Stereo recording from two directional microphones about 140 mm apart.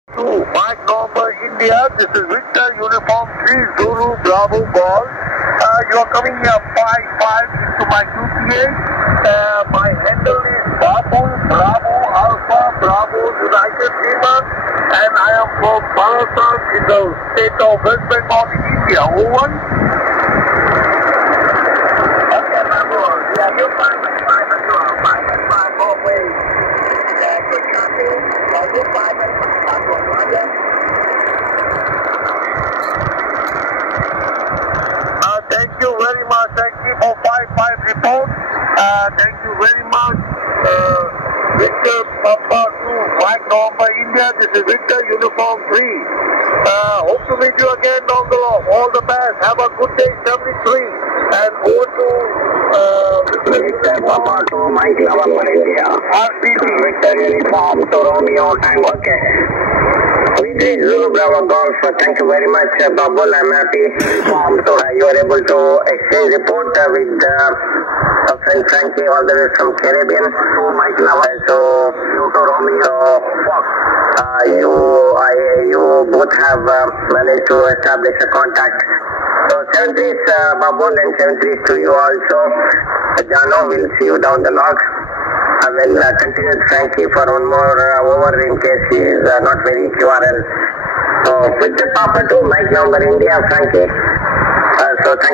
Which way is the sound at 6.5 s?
Centre (ahead or behind).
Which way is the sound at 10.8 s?
15° right (ahead or behind).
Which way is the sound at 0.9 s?
55° right (ahead or behind).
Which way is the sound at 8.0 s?
35° right (ahead or behind).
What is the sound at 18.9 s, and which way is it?
Radio, 15° right (ahead or behind).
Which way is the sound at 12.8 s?
15° right (ahead or behind).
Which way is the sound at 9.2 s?
10° right (ahead or behind).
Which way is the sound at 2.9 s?
5° right (ahead or behind).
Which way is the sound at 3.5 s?
30° right (ahead or behind).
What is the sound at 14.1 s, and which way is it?
Speech, 15° right (ahead or behind).